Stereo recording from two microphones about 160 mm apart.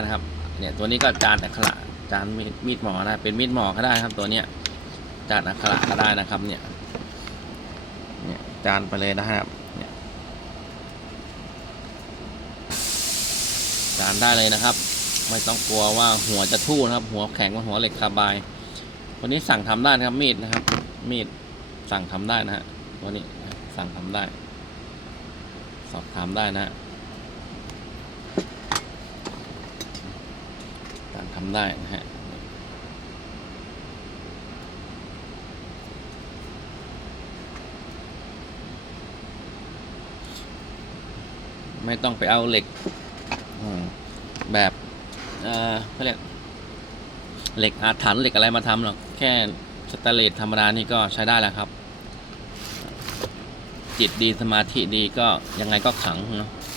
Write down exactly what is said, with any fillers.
นะครับเนี่ยตัวนี้ก็จานอักขระจานมีดหมอนะเป็นมีดหมอก็ได้ครับตัวเนี้ยจานอักขระก็ได้นะครับเนี่ยเนี่ยจานไปเลยนะครับเนี่ยจานได้เลยนะครับไม่ต้องกลัวว่าหัวจะทู่นะครับหัวแข็งกว่าหัวเหล็กคาร์บายตัวนี้สั่งทำได้นะครับมีดนะครับมีดสั่งทำได้นะฮะตัวนี้สั่งทำได้สอบถามได้นะสั่งทำได้นะฮะไม่ต้องไปเอาเหล็กแบบเอ่อเขาเรียกเหล็กอาถรรพ์เหล็กอะไรมาทำหรอกแค่สแตนเลสธรรมดานี่ก็ใช้ได้แล้วครับจิตดีสมาธิดีก็ยังไงก็ขังเนาะ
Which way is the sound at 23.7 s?
30° left (ahead or behind).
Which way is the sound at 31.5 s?
35° left (ahead or behind).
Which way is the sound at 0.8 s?
25° left (ahead or behind).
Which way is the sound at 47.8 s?
30° left (ahead or behind).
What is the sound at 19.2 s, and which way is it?
Speech, 30° left (ahead or behind).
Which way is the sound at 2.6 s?
25° left (ahead or behind).